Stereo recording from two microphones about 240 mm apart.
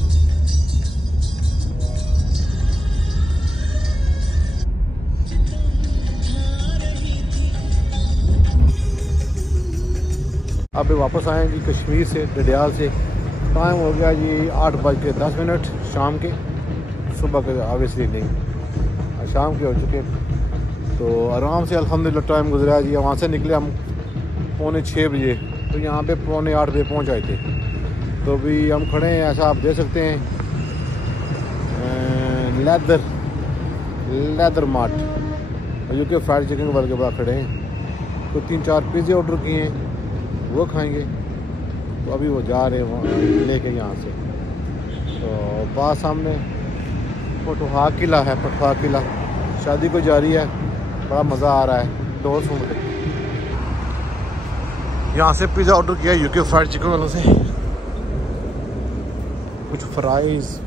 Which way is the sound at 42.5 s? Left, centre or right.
Centre.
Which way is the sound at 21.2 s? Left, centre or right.
Centre.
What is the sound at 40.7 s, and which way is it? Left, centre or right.
Speech, centre.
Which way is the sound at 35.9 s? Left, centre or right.
Centre.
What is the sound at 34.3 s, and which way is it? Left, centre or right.
Speech, centre.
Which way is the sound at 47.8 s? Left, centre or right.
Centre.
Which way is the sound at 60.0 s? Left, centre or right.
Centre.